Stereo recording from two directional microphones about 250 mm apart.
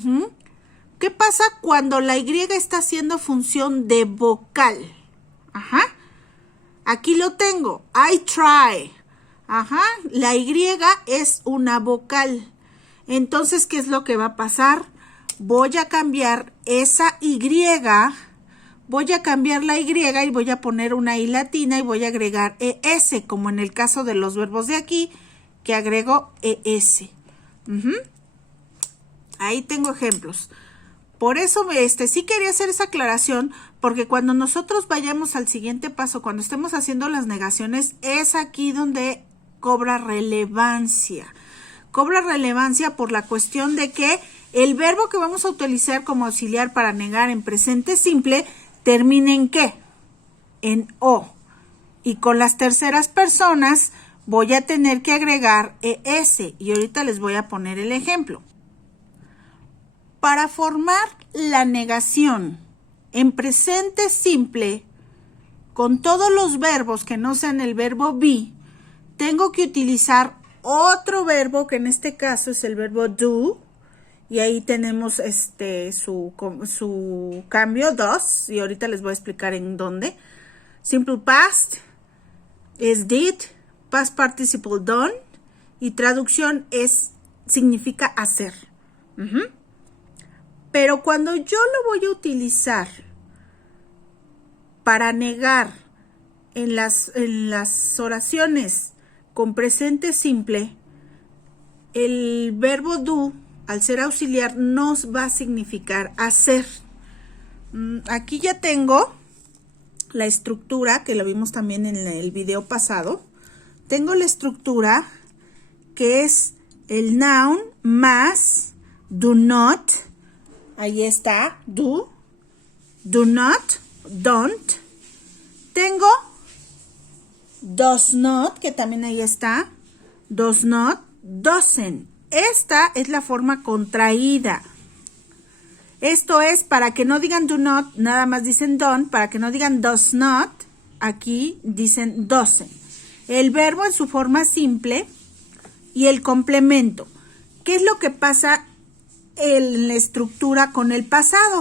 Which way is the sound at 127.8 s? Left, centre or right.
Centre.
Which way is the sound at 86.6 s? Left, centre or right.
Centre.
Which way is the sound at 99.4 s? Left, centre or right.
Centre.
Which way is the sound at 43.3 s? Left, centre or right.
Centre.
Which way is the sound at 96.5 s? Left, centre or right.
Centre.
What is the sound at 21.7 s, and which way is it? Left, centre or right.
Speech, centre.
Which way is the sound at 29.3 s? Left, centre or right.
Centre.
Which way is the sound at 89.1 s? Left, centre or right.
Centre.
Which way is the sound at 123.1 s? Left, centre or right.
Centre.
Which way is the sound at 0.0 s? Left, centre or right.
Centre.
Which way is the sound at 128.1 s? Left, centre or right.
Centre.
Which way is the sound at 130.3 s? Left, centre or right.
Centre.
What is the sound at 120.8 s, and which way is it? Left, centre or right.
A woman's voice, centre.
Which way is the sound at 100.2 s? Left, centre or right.
Centre.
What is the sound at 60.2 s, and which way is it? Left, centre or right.
A woman's voice, centre.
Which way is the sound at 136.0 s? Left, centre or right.
Centre.